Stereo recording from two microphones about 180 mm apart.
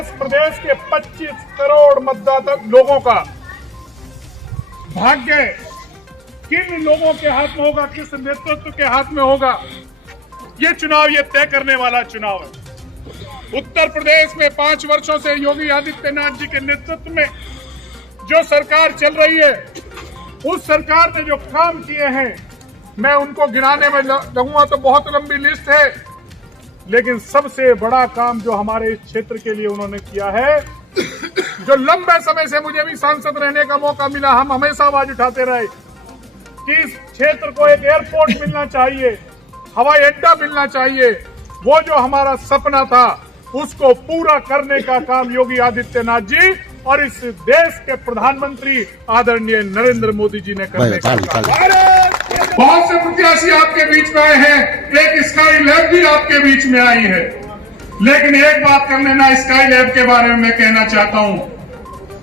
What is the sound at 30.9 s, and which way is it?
Cough, 80° right.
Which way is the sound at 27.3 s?
15° right (ahead or behind).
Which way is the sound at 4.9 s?
50° left (ahead or behind).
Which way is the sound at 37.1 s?
20° right (ahead or behind).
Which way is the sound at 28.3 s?
Centre (ahead or behind).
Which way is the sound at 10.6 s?
20° right (ahead or behind).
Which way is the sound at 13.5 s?
45° right (ahead or behind).